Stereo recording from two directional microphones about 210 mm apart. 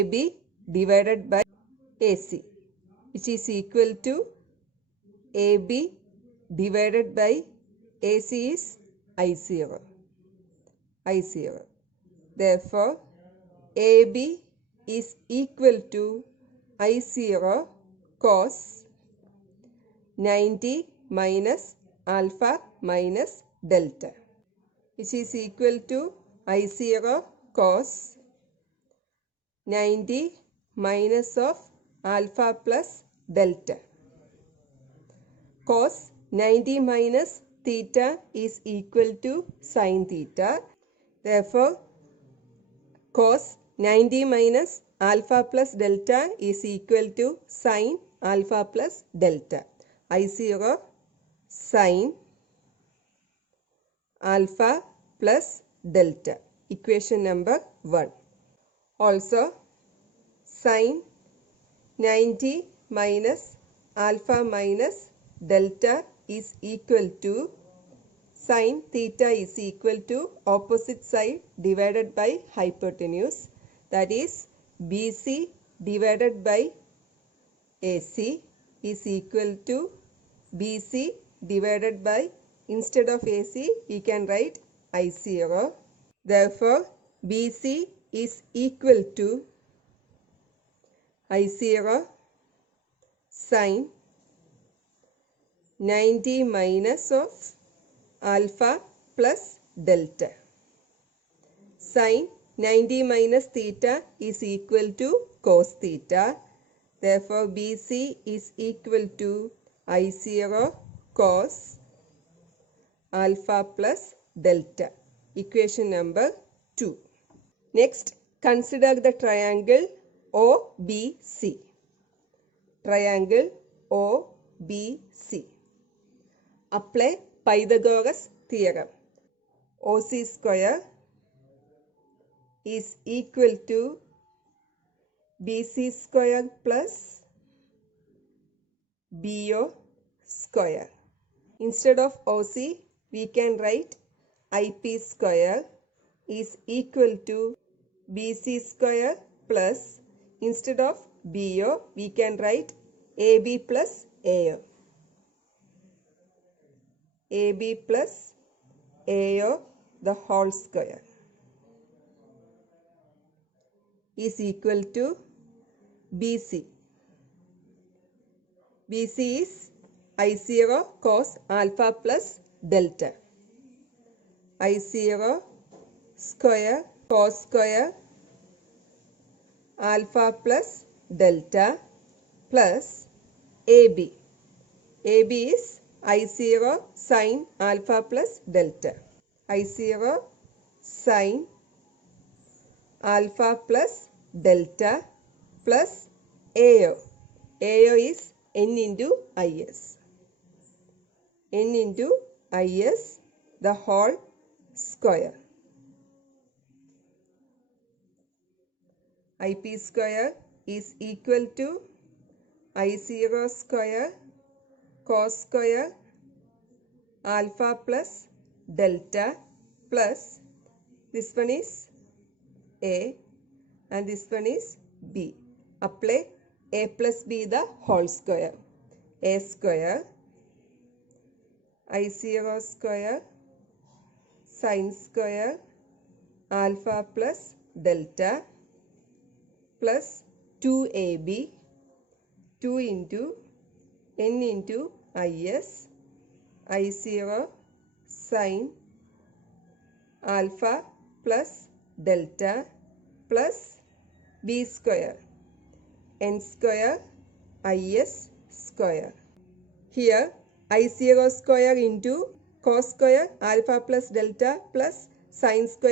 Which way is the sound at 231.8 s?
40° right (ahead or behind).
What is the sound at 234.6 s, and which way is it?
A woman's voice, 40° right (ahead or behind).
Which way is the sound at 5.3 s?
45° right (ahead or behind).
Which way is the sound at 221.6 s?
45° right (ahead or behind).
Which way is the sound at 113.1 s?
50° right (ahead or behind).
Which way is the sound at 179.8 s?
45° right (ahead or behind).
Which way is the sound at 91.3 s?
50° right (ahead or behind).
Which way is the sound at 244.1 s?
40° right (ahead or behind).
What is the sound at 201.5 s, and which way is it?
A woman's voice, 40° right (ahead or behind).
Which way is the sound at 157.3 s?
35° right (ahead or behind).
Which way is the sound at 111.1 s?
50° right (ahead or behind).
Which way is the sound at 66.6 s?
40° right (ahead or behind).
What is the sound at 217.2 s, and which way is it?
A woman's voice, 45° right (ahead or behind).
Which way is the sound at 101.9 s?
50° right (ahead or behind).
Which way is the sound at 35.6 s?
45° right (ahead or behind).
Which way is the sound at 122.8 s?
40° right (ahead or behind).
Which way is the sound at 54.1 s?
45° right (ahead or behind).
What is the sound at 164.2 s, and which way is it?
A woman's voice, 45° right (ahead or behind).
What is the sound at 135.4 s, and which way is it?
Speech, 35° right (ahead or behind).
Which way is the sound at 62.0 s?
40° right (ahead or behind).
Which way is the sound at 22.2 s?
45° right (ahead or behind).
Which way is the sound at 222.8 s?
45° right (ahead or behind).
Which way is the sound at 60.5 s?
40° right (ahead or behind).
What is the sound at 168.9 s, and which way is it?
A woman's voice, 50° right (ahead or behind).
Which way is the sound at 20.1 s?
45° right (ahead or behind).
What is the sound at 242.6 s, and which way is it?
A woman's voice, 40° right (ahead or behind).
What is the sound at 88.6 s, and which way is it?
A woman's voice, 50° right (ahead or behind).